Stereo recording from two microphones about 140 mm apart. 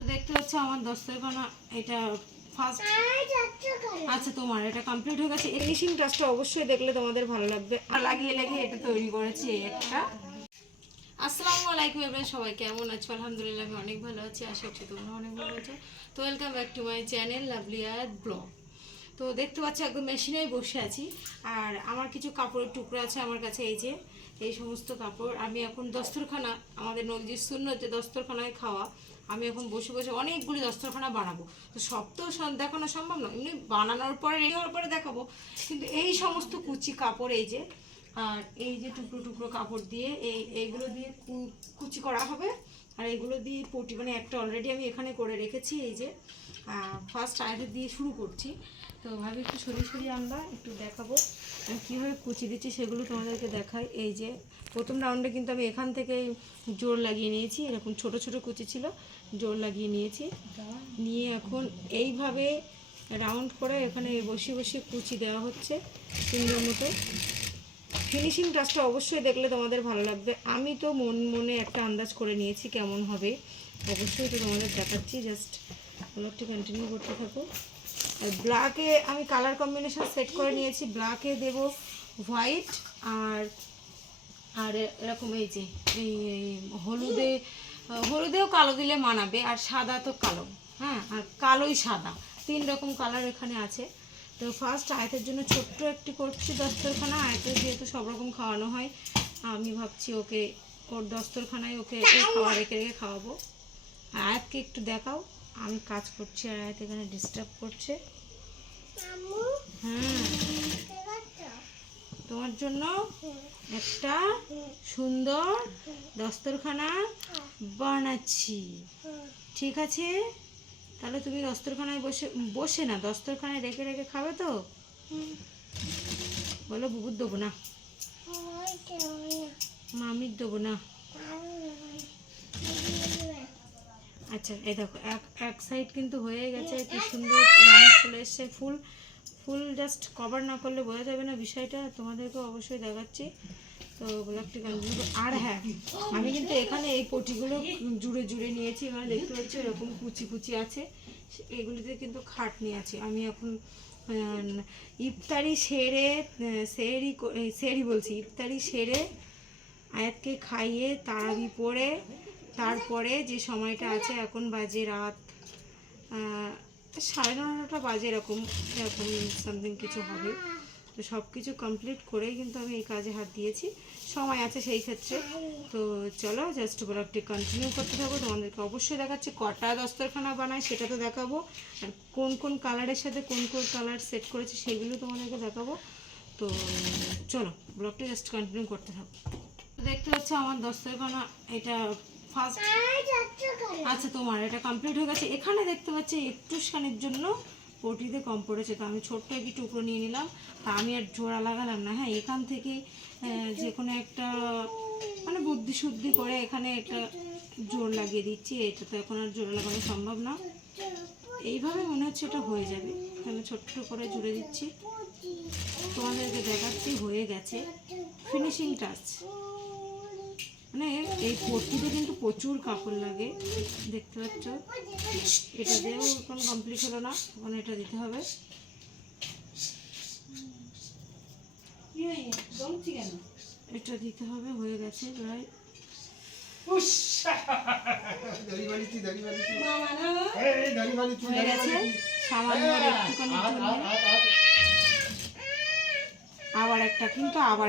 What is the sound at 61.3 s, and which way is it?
Speech, 35° right (ahead or behind).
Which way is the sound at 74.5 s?
50° right (ahead or behind).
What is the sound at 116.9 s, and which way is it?
Speech, 25° right (ahead or behind).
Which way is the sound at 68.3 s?
50° right (ahead or behind).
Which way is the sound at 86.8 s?
15° right (ahead or behind).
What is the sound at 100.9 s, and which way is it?
Speech, 25° right (ahead or behind).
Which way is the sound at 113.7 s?
20° right (ahead or behind).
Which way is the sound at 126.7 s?
10° right (ahead or behind).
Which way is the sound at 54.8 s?
20° right (ahead or behind).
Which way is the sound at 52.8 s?
25° right (ahead or behind).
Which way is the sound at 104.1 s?
30° right (ahead or behind).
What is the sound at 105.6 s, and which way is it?
Speech, 10° right (ahead or behind).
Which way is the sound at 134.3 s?
20° right (ahead or behind).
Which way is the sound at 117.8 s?
5° right (ahead or behind).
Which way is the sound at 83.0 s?
20° right (ahead or behind).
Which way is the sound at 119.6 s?
Centre (ahead or behind).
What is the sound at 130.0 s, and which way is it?
Speech, 15° right (ahead or behind).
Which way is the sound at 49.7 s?
25° right (ahead or behind).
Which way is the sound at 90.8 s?
15° right (ahead or behind).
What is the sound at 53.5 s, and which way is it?
Speech, 40° right (ahead or behind).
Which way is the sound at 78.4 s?
35° right (ahead or behind).